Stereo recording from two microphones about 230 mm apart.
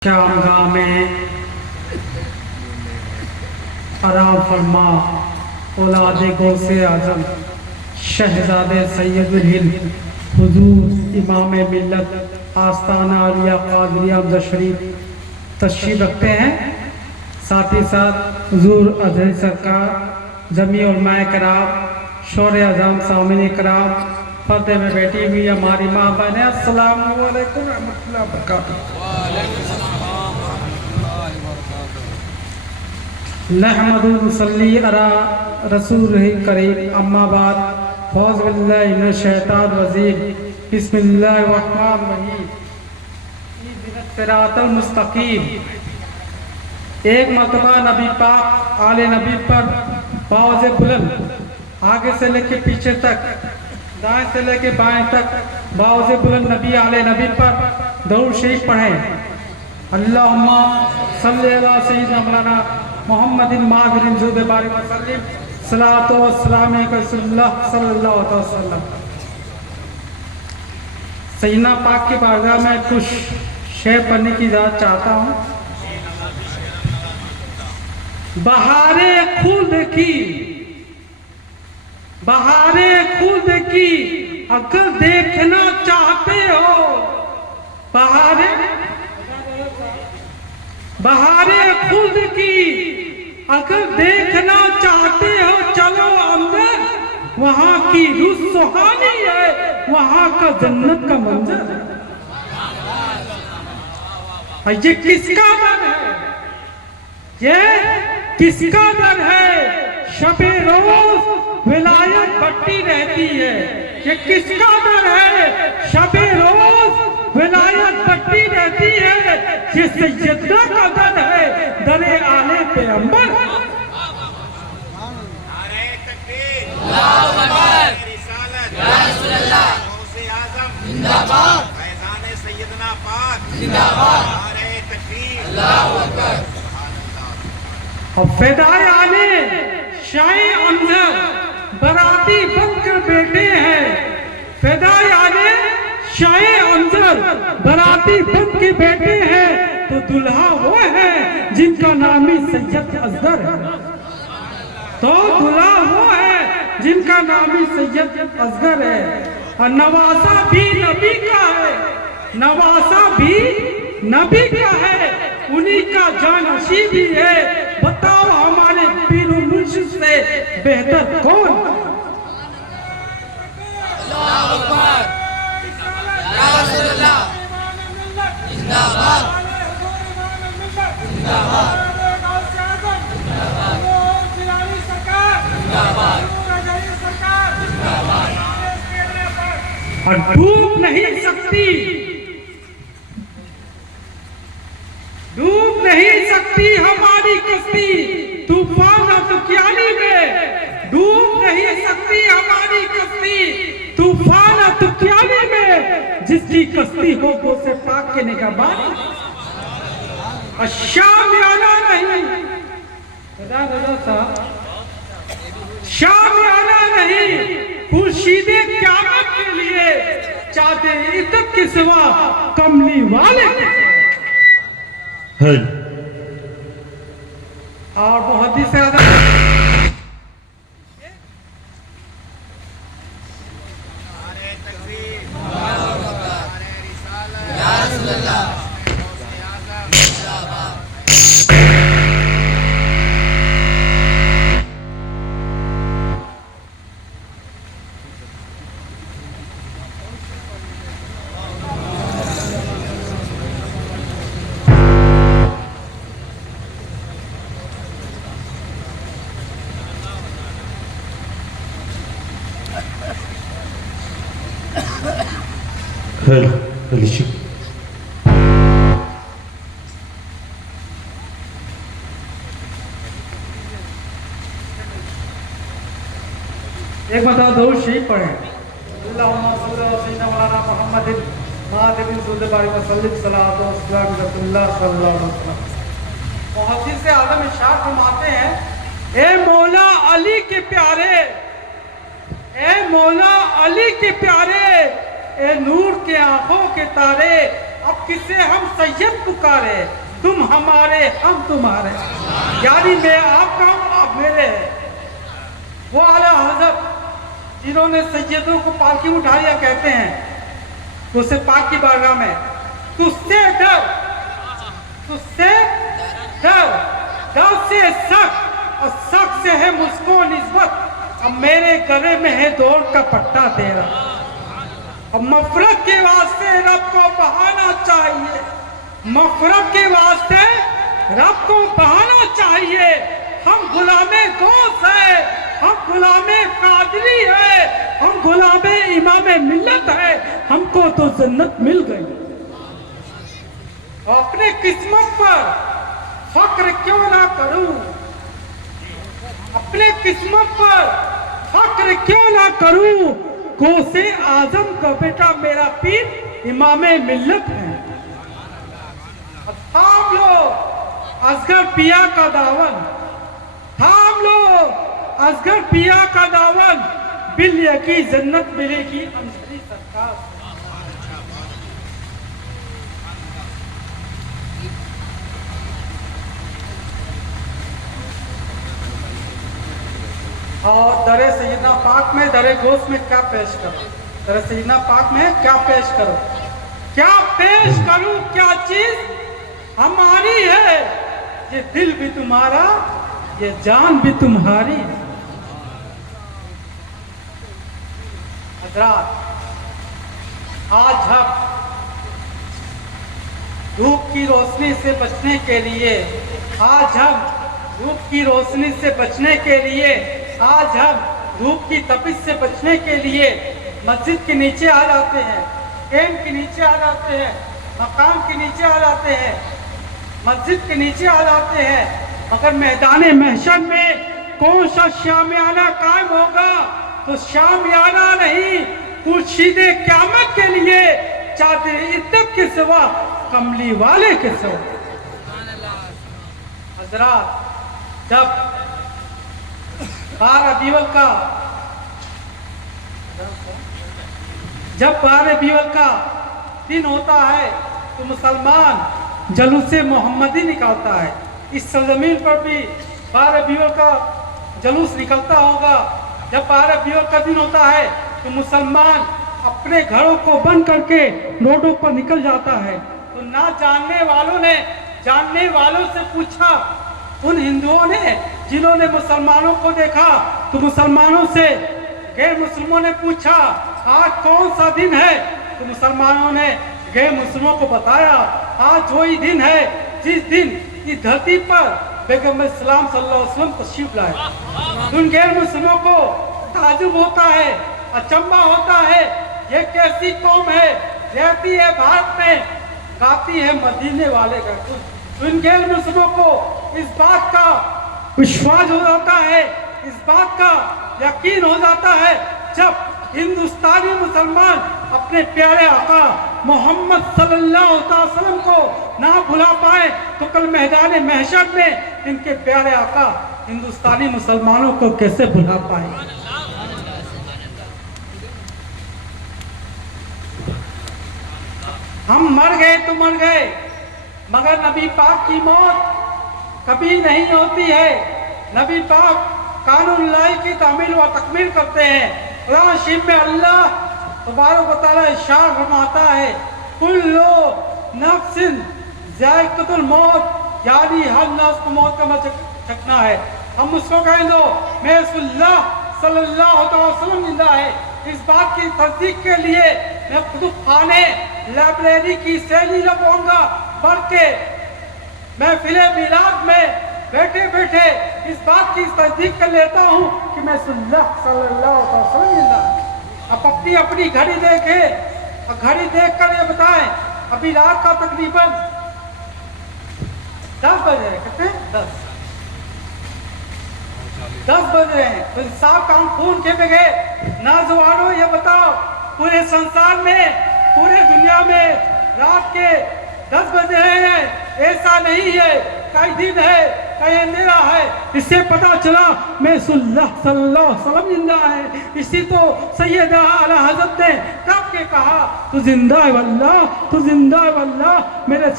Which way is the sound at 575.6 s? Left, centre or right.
Right.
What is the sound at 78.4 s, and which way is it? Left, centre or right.
Speech, right.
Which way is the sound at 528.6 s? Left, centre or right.
Right.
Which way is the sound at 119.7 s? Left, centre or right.
Right.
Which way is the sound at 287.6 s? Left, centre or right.
Right.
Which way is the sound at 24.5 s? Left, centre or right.
Right.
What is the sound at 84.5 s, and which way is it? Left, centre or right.
Music, right.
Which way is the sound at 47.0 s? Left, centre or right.
Right.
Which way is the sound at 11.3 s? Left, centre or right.
Right.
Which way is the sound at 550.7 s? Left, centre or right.
Right.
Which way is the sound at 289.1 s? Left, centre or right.
Right.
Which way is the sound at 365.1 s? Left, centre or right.
Right.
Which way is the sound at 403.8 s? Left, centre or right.
Right.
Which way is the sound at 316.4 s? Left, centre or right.
Right.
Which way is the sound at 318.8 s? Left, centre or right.
Right.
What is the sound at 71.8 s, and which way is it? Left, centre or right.
Speech, right.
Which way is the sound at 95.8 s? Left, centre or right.
Right.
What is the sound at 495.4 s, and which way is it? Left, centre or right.
A man's voice, right.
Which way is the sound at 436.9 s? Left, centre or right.
Right.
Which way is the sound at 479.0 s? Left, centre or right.
Right.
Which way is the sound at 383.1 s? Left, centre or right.
Right.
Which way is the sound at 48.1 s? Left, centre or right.
Right.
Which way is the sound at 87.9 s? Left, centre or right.
Right.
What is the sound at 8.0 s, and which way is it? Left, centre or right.
A man's voice, right.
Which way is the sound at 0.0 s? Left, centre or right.
Right.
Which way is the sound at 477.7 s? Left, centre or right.
Right.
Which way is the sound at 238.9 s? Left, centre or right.
Right.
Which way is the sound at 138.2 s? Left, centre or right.
Right.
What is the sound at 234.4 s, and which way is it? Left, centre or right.
Vehicle, centre.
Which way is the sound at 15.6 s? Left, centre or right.
Right.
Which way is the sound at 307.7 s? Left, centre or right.
Right.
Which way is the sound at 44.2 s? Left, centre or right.
Right.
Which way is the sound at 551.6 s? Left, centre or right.
Right.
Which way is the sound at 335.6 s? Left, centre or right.
Right.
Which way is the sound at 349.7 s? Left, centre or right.
Right.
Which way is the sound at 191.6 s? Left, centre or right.
Right.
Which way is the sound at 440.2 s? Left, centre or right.
Right.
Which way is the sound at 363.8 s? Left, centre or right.
Right.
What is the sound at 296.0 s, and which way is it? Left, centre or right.
A man's voice, right.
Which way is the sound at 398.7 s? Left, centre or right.
Right.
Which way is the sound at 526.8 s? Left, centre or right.
Right.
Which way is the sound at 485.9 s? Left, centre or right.
Right.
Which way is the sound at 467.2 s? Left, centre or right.
Right.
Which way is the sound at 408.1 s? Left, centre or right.
Right.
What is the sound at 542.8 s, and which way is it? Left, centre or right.
A man's voice, right.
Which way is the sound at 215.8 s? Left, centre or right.
Right.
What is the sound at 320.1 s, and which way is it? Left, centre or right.
A man's voice, right.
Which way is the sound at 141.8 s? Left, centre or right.
Right.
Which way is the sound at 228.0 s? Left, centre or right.
Right.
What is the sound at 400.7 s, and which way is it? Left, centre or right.
A man's voice, right.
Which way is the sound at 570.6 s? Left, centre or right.
Right.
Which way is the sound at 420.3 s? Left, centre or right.
Right.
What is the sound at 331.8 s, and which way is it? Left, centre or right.
A man's voice, right.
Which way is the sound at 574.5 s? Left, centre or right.
Right.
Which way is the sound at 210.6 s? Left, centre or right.
Right.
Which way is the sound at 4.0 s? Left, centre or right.
Right.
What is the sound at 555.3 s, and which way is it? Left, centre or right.
A man's voice, right.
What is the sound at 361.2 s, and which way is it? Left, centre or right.
A man's voice, right.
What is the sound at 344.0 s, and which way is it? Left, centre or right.
Speech, right.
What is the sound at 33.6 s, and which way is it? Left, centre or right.
A man's voice, right.